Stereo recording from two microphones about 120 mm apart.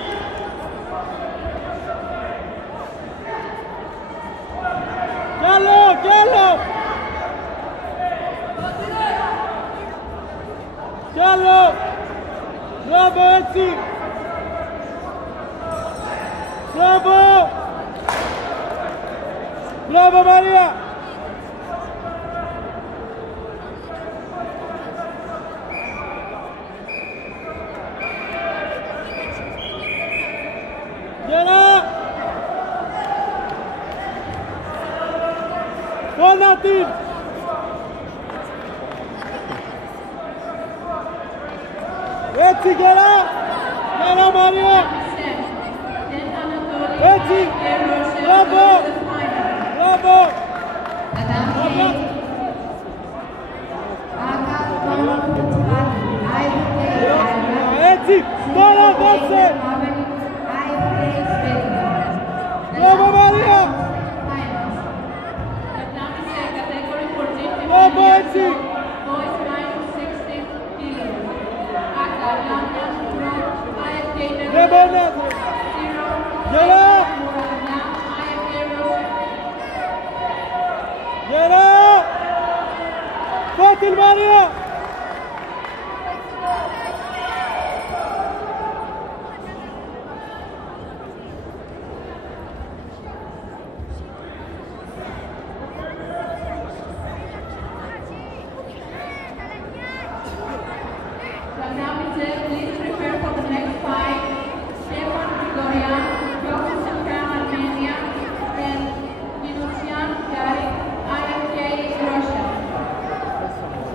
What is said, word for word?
Giallo, giallo! Giallo! Bravo Ezzi! Bravo! Bravo Maria! Gliela! Buona team! Ezzi gliela! Gliela Maria! Ezzi! Bravo! Bravo! Ezzi! Buona forza! Bravo Maria! Bravo Ezzi! Gliela! Gliela! Fatti il Maria!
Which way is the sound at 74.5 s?
80° left.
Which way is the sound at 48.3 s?
45° left (ahead or behind).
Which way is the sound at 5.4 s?
60° left (ahead or behind).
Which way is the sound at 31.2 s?
60° left (ahead or behind).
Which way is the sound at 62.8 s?
50° left (ahead or behind).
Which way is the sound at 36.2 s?
55° left (ahead or behind).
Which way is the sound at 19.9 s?
55° left (ahead or behind).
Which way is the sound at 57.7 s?
65° left (ahead or behind).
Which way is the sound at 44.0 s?
50° left (ahead or behind).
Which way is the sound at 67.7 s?
70° left (ahead or behind).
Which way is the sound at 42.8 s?
80° left.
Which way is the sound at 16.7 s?
55° left (ahead or behind).